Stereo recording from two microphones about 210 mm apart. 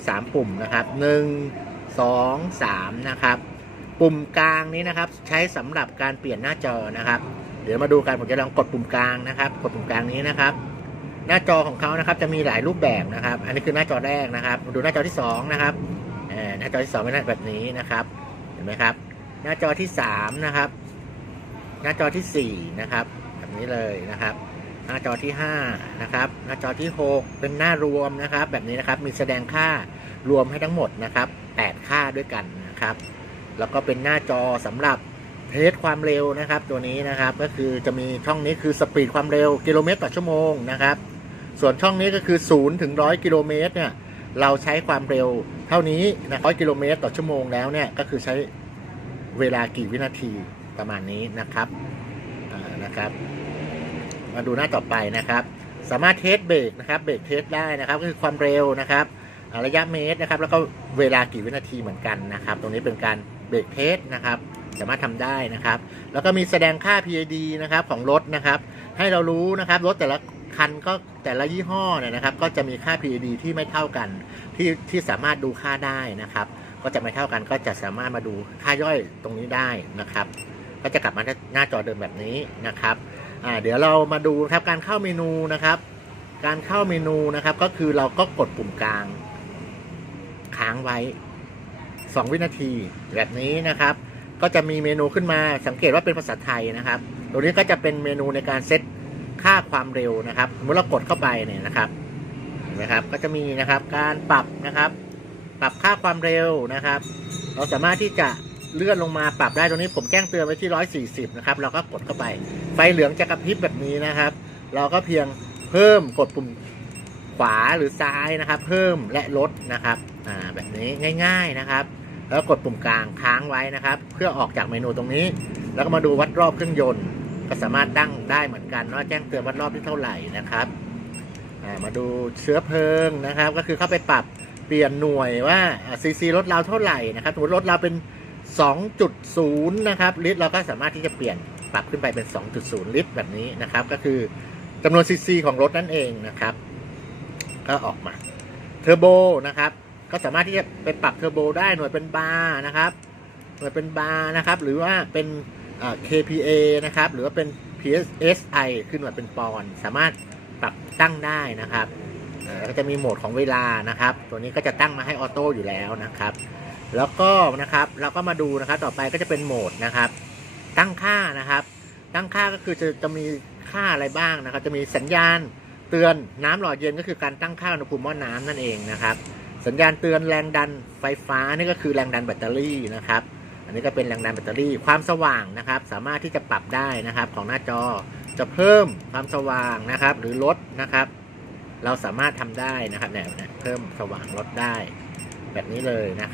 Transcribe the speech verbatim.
สามปุ่มนะครับหนึ่ง สอง สามนะครับปุ่มกลางนี้นะครับใช้สำหรับการเปลี่ยนหน้าจอนะครับเดี๋ยวมาดูกันผมจะลองกดปุ่มกลางนะครับกดปุ่มกลางนี้นะครับหน้าจอของเขานะครับจะมีหลายรูปแบบนะครับอันนี้คือหน้าจอแรกนะครับมาดูหน้าจอที่สองนะครับหน้าจอที่สองเป็นแบบนี้นะครับเห็นไหมครับหน้าจอที่สามนะครับหน้าจอที่สี่นะครับแบบนี้เลยนะครับหน้าจอที่ห้านะครับหน้าจอที่หกเป็นหน้ารวมนะครับแบบนี้นะครับมีแสดงค่ารวมให้ทั้งหมดนะครับแปดค่าด้วยกันนะครับแล้วก็เป็นหน้าจอสำหรับเทสความเร็วนะครับตัวนี้นะครับก็คือจะมีช่องนี้คือสปีดความเร็วกิโลเมตรต่อชั่วโมงนะครับส่วนช่องนี้ก็คือศูนย์ถึงร้อยกิโลเมตรเนี่ยเราใช้ความเร็วเท่านี้นะร้อยกิโลเมตรต่อชั่วโมงแล้วเนี่ยก็คือใช้เวลากี่วินาทีประมาณนี้นะครับอ่านะครับมาดูหน้าต่อไปนะครับสามารถเทสเบรกนะครับเบรกเทสได้นะครับก็คือความเร็วนะครับระยะเมตรนะครับแล้วก็เวลากี่วินาทีเหมือนกันนะครับตรงนี้เป็นการเบรกเทสนะครับสามารถทำได้นะครับแล้วก็มีแสดงค่า พี ไอ ดี นะครับของรถนะครับให้เรารู้นะครับรถแต่ละคันก็แต่ละยี่ห้อเนี่ยนะครับก็จะมีค่า พี ไอ ดี ที่ไม่เท่ากันที่ที่สามารถดูค่าได้นะครับก็จะไม่เท่ากันก็จะสามารถมาดูค่าย่อยตรงนี้ได้นะครับก็จะกลับมาหน้าจอเดิมแบบนี้นะครับอ่าเดี๋ยวเรามาดูครับการเข้าเมนูนะครับการเข้าเมนูนะครับก็คือเราก็กดปุ่มกลางค้างไว้สองวินาทีแบบนี้นะครับก็จะมีเมนูขึ้นมาสังเกตว่าเป็นภาษาไทยนะครับตรงนี้ก็จะเป็นเมนูในการเซตค่าความเร็วนะครับเมื่อเรากดเข้าไปเนี่ยนะครับเห็นไหมครับก็จะมีนะครับการปรับนะครับปรับค่าความเร็วนะครับเราสามารถที่จะเลื่อนลงมาปรับได้ตรงนี้ผมแจ้งเตือนไว้ที่หนึ่งร้อยสี่สิบนะครับเราก็กดเข้าไปไฟเหลืองจะกระพริบแบบนี้นะครับเราก็เพียงเพิ่มกดปุ่มขวาหรือซ้ายนะครับเพิ่มและลดนะครับอ่าแบบนี้ง่ายๆนะครับแล้วกดปุ่มกลางค้างไว้นะครับเพื่อออกจากเมนูตรงนี้แล้วก็มาดูวัดรอบเครื่องยนต์ก็สามารถตั้งได้เหมือนกันว่าแจ้งเตือนวัดรอบที่เท่าไหร่นะครับอ่ามาดูเชื้อเพลิงนะครับก็คือเข้าไปปรับเปลี่ยนหน่วยว่าซีซีรถเราเท่าไหร่นะครับสมมติรถเราเป็น สองจุดศูนย์ นะครับลิตรเราก็สามารถที่จะเปลี่ยนปรับขึ้นไปเป็น สองจุดศูนย์ ลิตรแบบนี้นะครับก็คือจำนวนซีซีของรถนั่นเองนะครับก็ออกมาเทอร์โบนะครับก็สามารถที่จะไปปรับเทอร์โบได้หน่วยเป็นบาร์นะครับหน่วยเป็นบาร์นะครับหรือว่าเป็น เค พี เอ นะครับหรือว่าเป็น พี เอส ไอ ขึ้นมาเป็นปอนด์สามารถปรับตั้งได้นะครับก็จะมีโหมดของเวลานะครับตัวนี้ก็จะตั้งมาให้ออโต้อยู่แล้วนะครับแล้วก็นะครับเราก็มาดูนะครับต่อไปก็จะเป็นโหมดนะครับตั้งค่านะครับตั้งค่าก็คือจะจะมีค่าอะไรบ้างนะครับจะมีสัญญาณเตือนน้ำหล่อเย็นก็คือการตั้งค่าอุณหภูมิหม้อน้ำนั่นเองนะครับสัญญาณเตือนแรงดันไฟฟ้านี่ก็คือแรงดันแบตเตอรี่นะครับอันนี้ก็เป็นแรงดันแบตเตอรี่ความสว่างนะครับสามารถที่จะปรับได้นะครับของหน้าจอจะเพิ่มความสว่างนะครับหรือลดนะครับเราสามารถทำได้นะครับเนี่ยเพิ่มสว่างลดได้แบบนี้เลยนะครับ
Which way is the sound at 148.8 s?
10° right (ahead or behind).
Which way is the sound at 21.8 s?
10° right (ahead or behind).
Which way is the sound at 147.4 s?
10° right (ahead or behind).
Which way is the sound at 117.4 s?
10° right (ahead or behind).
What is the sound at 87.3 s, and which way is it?
Speech, 10° right (ahead or behind).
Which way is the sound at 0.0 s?
5° right (ahead or behind).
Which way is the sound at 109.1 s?
10° right (ahead or behind).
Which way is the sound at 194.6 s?
10° right (ahead or behind).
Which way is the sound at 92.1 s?
10° right (ahead or behind).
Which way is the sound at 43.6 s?
10° right (ahead or behind).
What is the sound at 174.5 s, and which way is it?
Speech, 5° right (ahead or behind).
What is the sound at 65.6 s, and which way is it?
A man's voice, 10° right (ahead or behind).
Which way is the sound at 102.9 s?
10° right (ahead or behind).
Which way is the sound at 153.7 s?
10° right (ahead or behind).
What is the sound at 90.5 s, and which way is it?
Speech, 10° right (ahead or behind).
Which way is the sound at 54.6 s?
10° right (ahead or behind).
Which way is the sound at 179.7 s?
10° right (ahead or behind).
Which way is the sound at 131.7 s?
5° right (ahead or behind).